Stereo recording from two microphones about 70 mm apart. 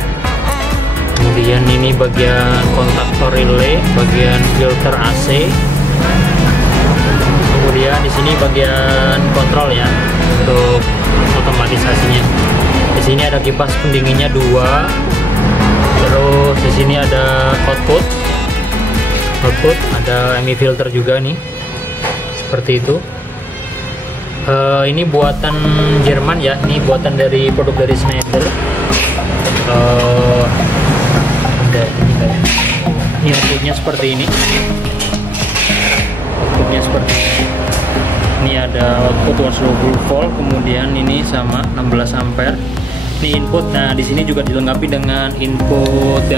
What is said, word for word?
Kemudian ini bagian kontaktor relay, bagian filter A C. Kemudian di sini bagian kontrol ya untuk otomatisasinya. Di sini ada kipas pendinginnya dua. Terus di sini ada output. Output ada M I filter juga nih. Seperti itu. Uh, ini buatan Jerman ya. Ini buatan dari produk dari Schneider. Uh, ada ini kayak. Ini outputnya seperti ini. Outputnya seperti ini. Ini ada output dua puluh volt, kemudian ini sama enam belas ampere. Ini input. Nah, di sini juga dilengkapi dengan input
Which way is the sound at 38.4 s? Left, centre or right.
Right.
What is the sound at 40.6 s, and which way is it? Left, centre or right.
Speech, right.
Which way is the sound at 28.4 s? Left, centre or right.
Left.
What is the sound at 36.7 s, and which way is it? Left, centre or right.
Speech, right.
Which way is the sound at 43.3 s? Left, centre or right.
Right.